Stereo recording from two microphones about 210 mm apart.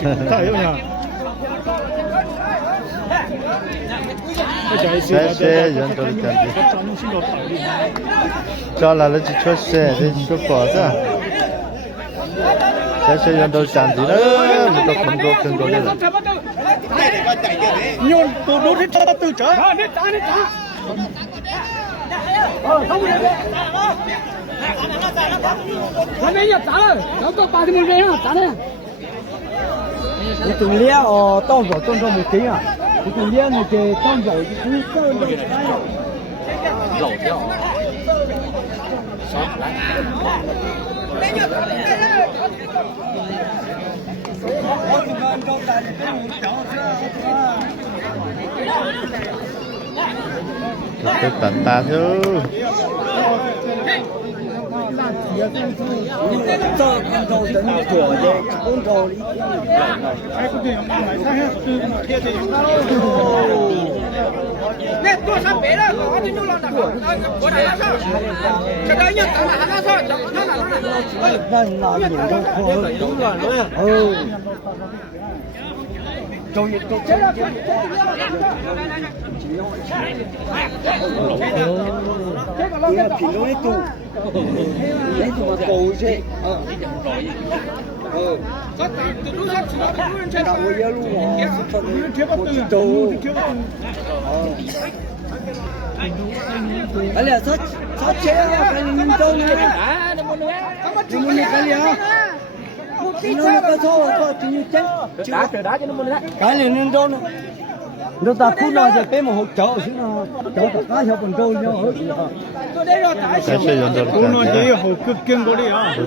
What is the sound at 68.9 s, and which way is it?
Speech, 50° left (ahead or behind).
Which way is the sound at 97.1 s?
40° right (ahead or behind).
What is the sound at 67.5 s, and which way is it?
Speech, 55° right (ahead or behind).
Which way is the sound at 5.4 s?
45° right (ahead or behind).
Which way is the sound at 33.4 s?
30° right (ahead or behind).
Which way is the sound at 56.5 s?
50° right (ahead or behind).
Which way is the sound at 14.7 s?
55° right (ahead or behind).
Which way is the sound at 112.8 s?
55° left (ahead or behind).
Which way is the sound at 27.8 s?
40° left (ahead or behind).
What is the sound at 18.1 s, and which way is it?
Speech, 50° right (ahead or behind).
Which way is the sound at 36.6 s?
35° left (ahead or behind).